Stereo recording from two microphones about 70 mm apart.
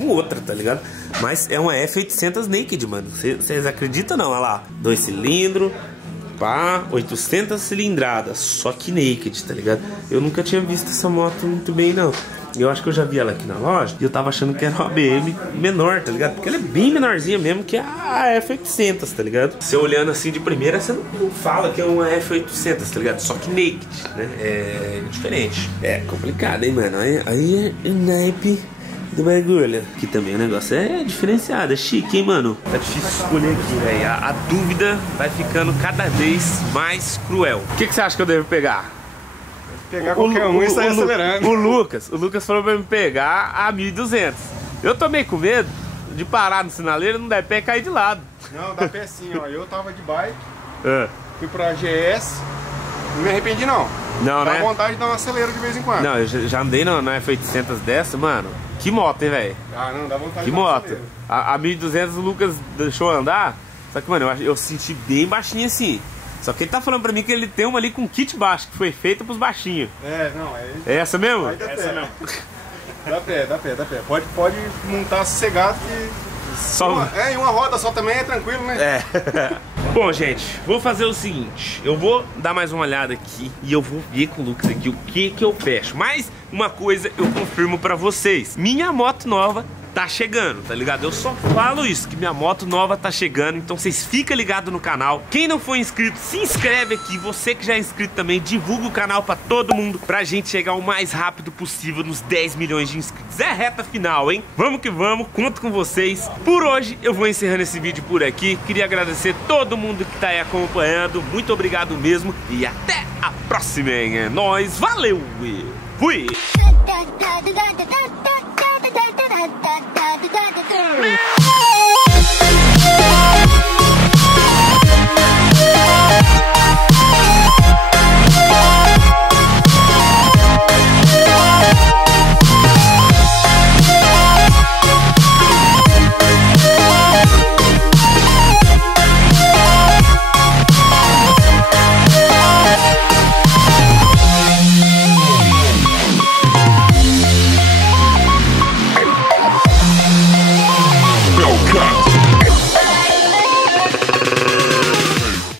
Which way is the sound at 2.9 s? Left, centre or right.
Left.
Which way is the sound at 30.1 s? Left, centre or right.
Centre.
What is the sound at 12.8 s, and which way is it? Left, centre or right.
Speech, centre.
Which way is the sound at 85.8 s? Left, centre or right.
Centre.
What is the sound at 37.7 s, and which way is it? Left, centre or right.
Speech, centre.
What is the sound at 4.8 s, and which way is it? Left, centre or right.
Speech, left.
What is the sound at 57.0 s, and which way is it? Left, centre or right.
Speech, centre.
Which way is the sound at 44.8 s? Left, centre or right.
Centre.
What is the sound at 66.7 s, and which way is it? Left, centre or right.
Speech, left.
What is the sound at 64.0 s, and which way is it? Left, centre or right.
Speech, left.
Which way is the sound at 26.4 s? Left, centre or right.
Left.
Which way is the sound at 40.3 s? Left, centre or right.
Centre.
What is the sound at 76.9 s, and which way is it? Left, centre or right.
Speech, centre.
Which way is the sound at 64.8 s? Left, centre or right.
Left.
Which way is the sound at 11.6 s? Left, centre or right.
Left.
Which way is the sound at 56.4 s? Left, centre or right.
Left.